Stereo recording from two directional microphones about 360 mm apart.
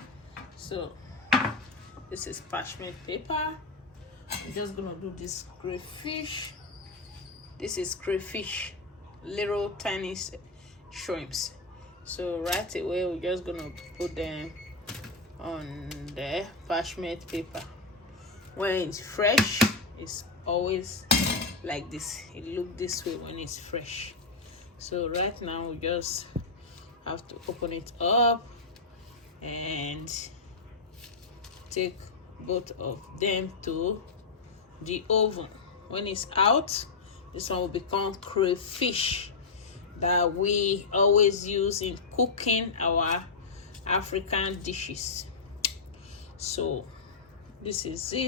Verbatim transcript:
So this is parchment paper. I'm just gonna do this crayfish. This is crayfish, little tiny shrimps. So right away we're just gonna put them on the parchment paper. When it's fresh, it's always like this. It looks this way when it's fresh. So right now we just have to open it up and take both of them to the oven. When it's out, this one will become crayfish that we always use in cooking our African dishes. So this is it.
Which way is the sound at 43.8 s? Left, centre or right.
Centre.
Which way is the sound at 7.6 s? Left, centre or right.
Centre.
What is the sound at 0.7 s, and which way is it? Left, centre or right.
Speech, centre.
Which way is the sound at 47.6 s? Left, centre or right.
Centre.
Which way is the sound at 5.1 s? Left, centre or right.
Centre.